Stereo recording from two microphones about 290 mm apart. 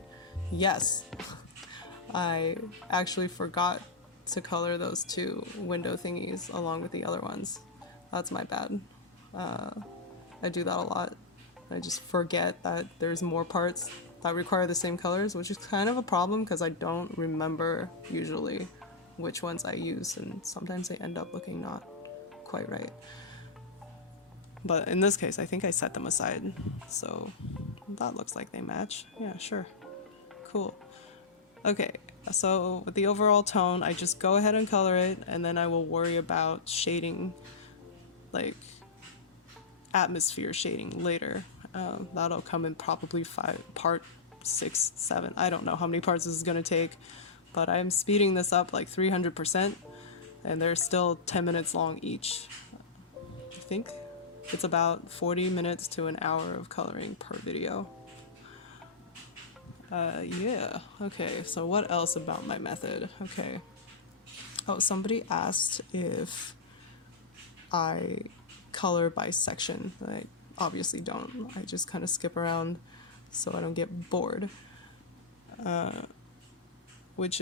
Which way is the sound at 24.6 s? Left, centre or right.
Left.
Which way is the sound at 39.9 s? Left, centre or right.
Left.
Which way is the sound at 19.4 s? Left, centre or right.
Centre.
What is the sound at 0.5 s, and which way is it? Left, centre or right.
Speech, centre.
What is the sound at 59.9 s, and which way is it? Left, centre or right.
Speech, left.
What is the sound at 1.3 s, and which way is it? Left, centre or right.
Music, centre.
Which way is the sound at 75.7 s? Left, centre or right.
Left.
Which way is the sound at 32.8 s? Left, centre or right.
Left.